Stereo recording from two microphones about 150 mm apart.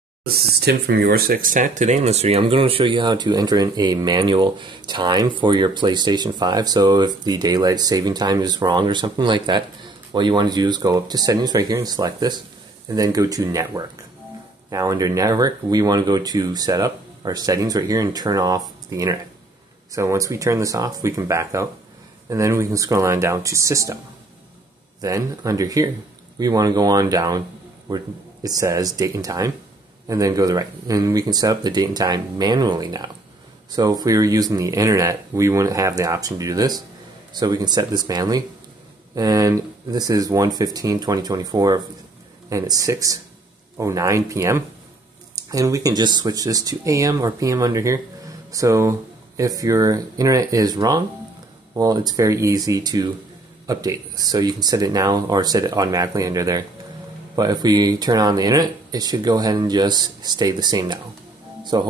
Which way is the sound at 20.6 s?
25° right (ahead or behind).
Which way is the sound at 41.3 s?
25° right (ahead or behind).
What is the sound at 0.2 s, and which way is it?
Speech, 90° right.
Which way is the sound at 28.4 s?
25° right (ahead or behind).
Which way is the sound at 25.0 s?
25° right (ahead or behind).